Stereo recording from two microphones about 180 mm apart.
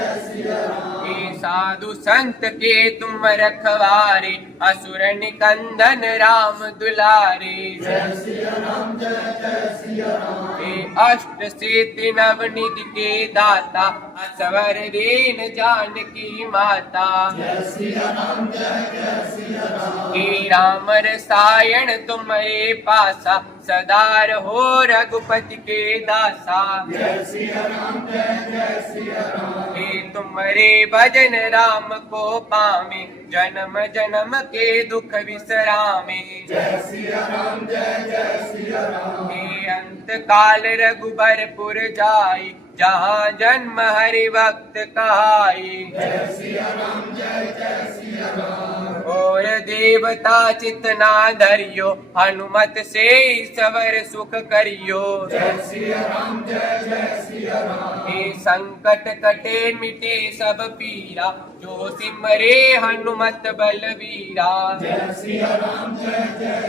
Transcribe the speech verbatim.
साधु संत के तुम रखवारे, असुर निकंदन राम दुलारे। जय सिया राम जय जय सिया राम। हे अष्ट सिद्धि नवनिधि के दाता, असवर दीन जानकी माता। जय सिया राम जय जय सिया राम। हे राम रसायन तुम्हारे पासा, सदा रहो रघुपति के दासा। जय सिया राम जय जय सिया राम। हे तुम्हारे भजन राम को पावे, जन्म जन्म के दुख विसरामे। जय सिया राम जय जय सिया राम। हे अंत काल रघुबरपुर जाई, जहाँ जन्म हरि भक्त कहाई। जय सिया राम जय जय सिया राम। और देवता चितना धरियो, हनुमत से सवर सुख करियो। जय सिया राम जय जय सिया राम। हे संकट कटे मिटे सब पीरा, जो सिमरे हनुमत बलवीरा। जय सिया राम जय जय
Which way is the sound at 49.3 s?
5° left (ahead or behind).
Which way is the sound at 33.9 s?
5° left (ahead or behind).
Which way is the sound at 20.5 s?
Centre (ahead or behind).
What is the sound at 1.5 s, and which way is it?
Speech, centre (ahead or behind).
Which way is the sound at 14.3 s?
10° right (ahead or behind).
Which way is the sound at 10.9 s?
5° right (ahead or behind).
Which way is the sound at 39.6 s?
Centre (ahead or behind).